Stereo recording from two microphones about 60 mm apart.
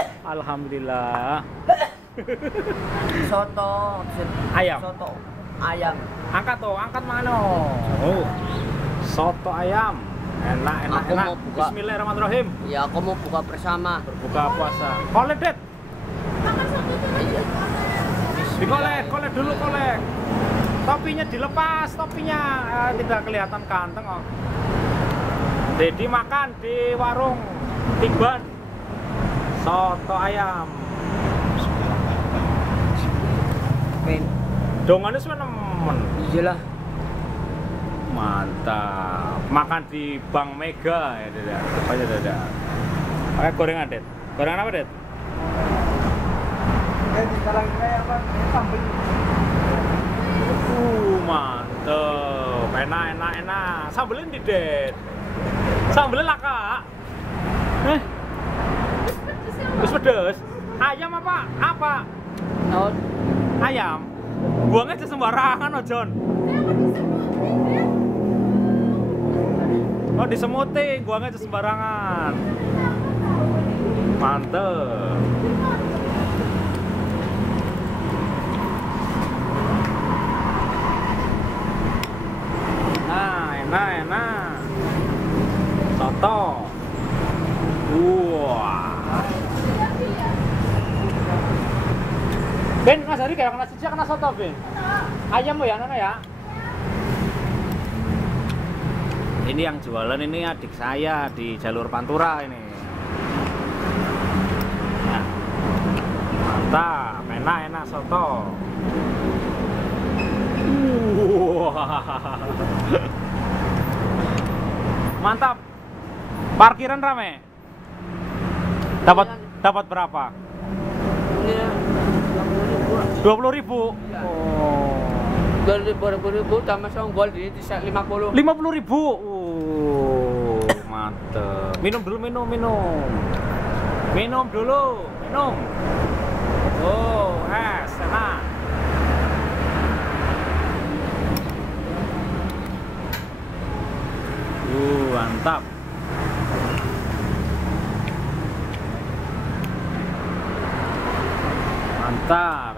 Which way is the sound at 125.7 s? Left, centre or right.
Centre.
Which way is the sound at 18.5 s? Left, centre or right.
Centre.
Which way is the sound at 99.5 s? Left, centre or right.
Centre.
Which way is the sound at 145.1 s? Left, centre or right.
Centre.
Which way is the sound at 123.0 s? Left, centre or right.
Centre.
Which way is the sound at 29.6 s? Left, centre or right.
Centre.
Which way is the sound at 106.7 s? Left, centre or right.
Centre.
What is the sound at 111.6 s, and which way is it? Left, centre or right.
A man's voice, centre.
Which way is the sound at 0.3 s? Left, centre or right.
Right.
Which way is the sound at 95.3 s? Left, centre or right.
Left.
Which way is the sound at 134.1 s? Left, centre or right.
Centre.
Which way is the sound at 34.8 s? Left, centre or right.
Centre.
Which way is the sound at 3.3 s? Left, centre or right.
Right.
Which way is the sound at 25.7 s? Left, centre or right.
Centre.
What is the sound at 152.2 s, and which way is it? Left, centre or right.
Speech, centre.